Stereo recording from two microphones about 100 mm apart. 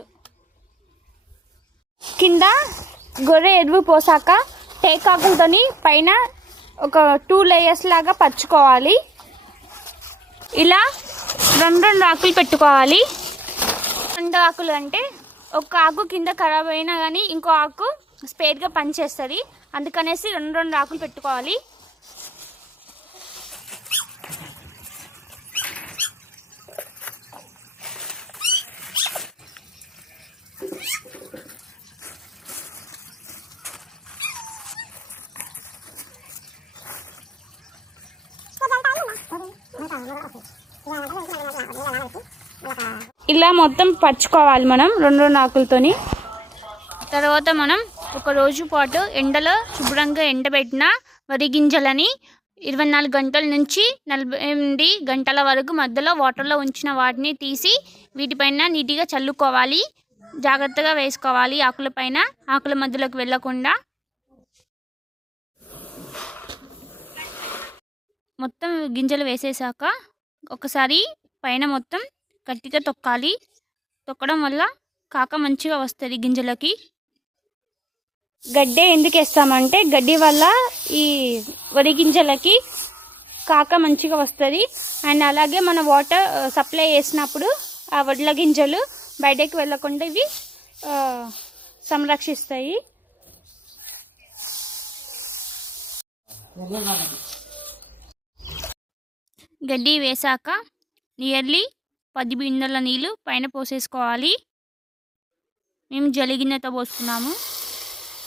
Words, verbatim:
కింద గొర్రె ఎరువు పోసాక టేకాకులతోని పైన ఒక టూ లేయర్స్ లాగా పరుచుకోవాలి. ఇలా రెండు రెండు ఆకులు పెట్టుకోవాలి. రెండు ఆకులు అంటే ఒక ఆకు కింద ఖరాబ్ అయినా కానీ ఇంకో ఆకు స్పేర్గా పనిచేస్తుంది, అందుకనేసి రెండు రెండు ఆకులు పెట్టుకోవాలి. ఇలా మొత్తం పరుచుకోవాలి మనం రెండు రెండు ఆకులతోని. తర్వాత మనం ఒక రోజు పాటు ఎండలో శుభ్రంగా ఎండబెట్టిన వరి గింజలని ఇరవై నాలుగు గంటల నుంచి నలభై ఎనిమిది గంటల వరకు మధ్యలో వాటర్లో ఉంచిన వాటిని తీసి వీటిపైన నీట్గా చల్లుకోవాలి. జాగ్రత్తగా వేసుకోవాలి, ఆకుల పైన ఆకుల మధ్యలోకి వెళ్ళకుండా. మొత్తం గింజలు వేసేసాక ఒకసారి పైన మొత్తం గట్టిగా తొక్కాలి. తొక్కడం వల్ల కాక మంచిగా వస్తుంది గింజలకి. గడ్డి ఎందుకు వేస్తామంటే గడ్డి వల్ల ఈ వరి గింజలకి కాక మంచిగా వస్తుంది. అండ్ అలాగే మన వాటర్ సప్లై చేసినప్పుడు ఆ వడ్ల గింజలు బయటకు వెళ్ళకుండా ఇవి సంరక్షిస్తాయి. గడ్డి వేసాక నియర్లీ పది బిందెల నీళ్ళు పైన పోసేసుకోవాలి. మేము జలిగిన్నెతో పోసుకున్నాము.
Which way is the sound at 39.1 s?
15° left (ahead or behind).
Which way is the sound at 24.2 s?
Centre (ahead or behind).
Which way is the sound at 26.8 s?
15° left (ahead or behind).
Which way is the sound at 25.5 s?
15° left (ahead or behind).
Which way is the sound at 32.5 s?
25° left (ahead or behind).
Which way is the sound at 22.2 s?
20° left (ahead or behind).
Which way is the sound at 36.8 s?
25° left (ahead or behind).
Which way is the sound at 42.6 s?
50° left (ahead or behind).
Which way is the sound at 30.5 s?
5° right (ahead or behind).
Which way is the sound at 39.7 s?
35° left (ahead or behind).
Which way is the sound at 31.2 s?
Centre (ahead or behind).